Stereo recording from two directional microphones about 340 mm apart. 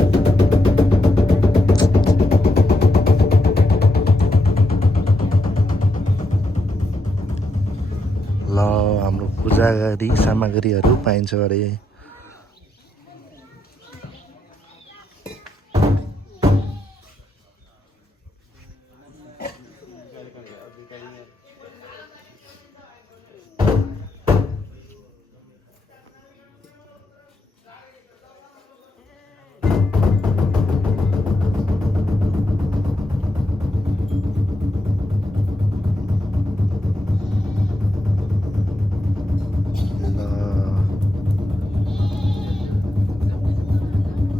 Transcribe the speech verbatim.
ल हाम्रो पूजागरी सामग्रीहरू पाइन्छ अरे।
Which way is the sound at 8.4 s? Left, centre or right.
Centre.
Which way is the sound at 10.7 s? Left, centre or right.
Left.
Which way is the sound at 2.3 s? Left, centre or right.
Left.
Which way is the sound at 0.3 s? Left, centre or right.
Centre.